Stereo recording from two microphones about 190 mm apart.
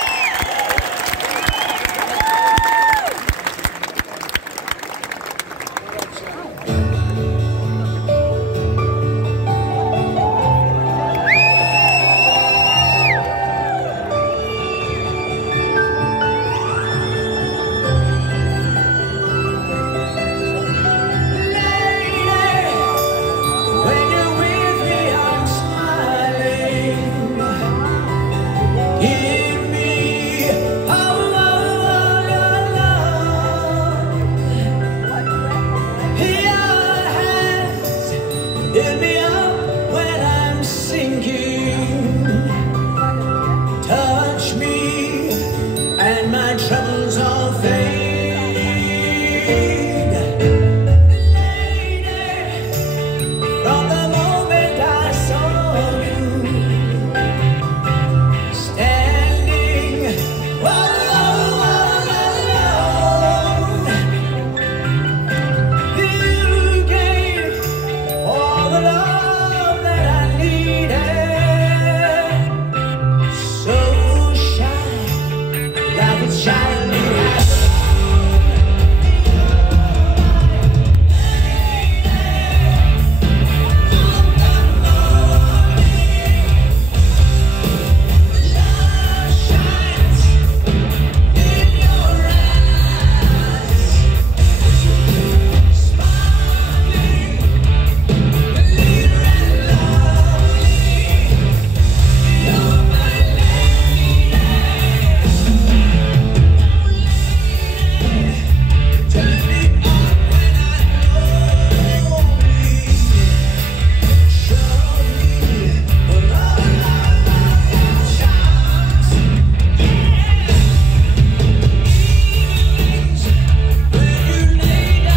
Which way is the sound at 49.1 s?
45° right (ahead or behind).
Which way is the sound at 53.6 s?
40° right (ahead or behind).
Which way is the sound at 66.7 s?
40° right (ahead or behind).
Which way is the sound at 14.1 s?
35° right (ahead or behind).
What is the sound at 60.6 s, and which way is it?
Music, 40° right (ahead or behind).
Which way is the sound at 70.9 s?
40° right (ahead or behind).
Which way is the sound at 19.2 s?
45° right (ahead or behind).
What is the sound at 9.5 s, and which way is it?
Music, 35° right (ahead or behind).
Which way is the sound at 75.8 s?
45° right (ahead or behind).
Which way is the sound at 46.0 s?
40° right (ahead or behind).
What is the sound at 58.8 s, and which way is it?
Music, 45° right (ahead or behind).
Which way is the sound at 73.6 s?
45° right (ahead or behind).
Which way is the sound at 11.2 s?
65° left (ahead or behind).